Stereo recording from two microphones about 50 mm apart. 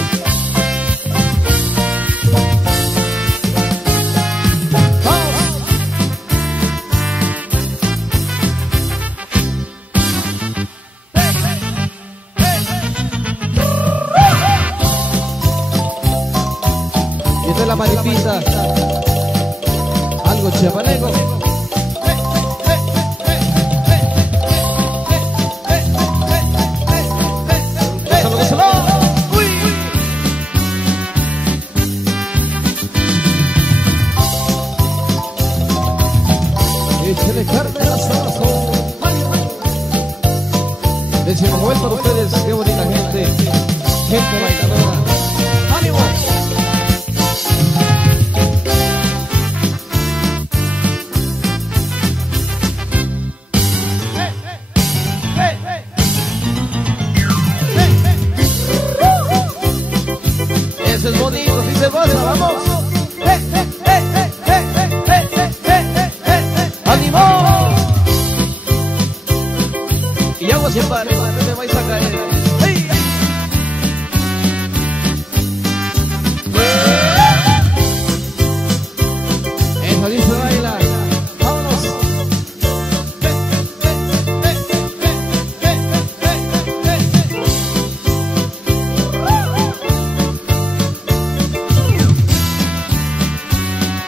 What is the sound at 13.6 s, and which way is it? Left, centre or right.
Music, right.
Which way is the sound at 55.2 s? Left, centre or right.
Right.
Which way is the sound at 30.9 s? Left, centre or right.
Right.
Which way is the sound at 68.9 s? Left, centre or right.
Right.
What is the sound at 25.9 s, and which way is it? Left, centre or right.
Music, centre.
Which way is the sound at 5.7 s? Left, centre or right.
Right.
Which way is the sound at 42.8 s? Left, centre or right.
Right.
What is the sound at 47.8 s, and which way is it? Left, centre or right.
Music, right.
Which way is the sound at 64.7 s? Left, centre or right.
Right.